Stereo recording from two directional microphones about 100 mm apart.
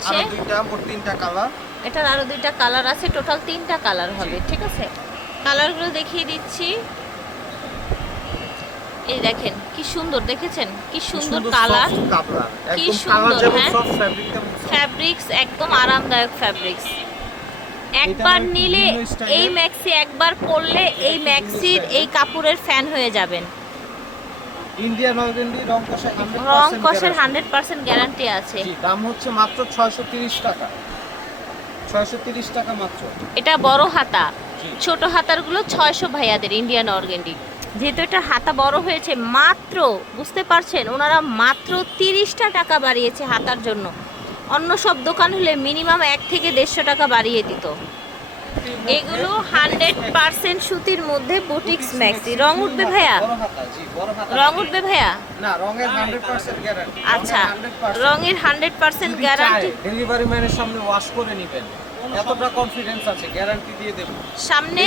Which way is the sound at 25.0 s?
40° right (ahead or behind).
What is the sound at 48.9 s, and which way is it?
Speech, 5° right (ahead or behind).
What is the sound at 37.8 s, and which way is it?
Speech, 20° right (ahead or behind).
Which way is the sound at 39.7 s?
10° right (ahead or behind).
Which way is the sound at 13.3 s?
Centre (ahead or behind).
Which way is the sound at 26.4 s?
30° right (ahead or behind).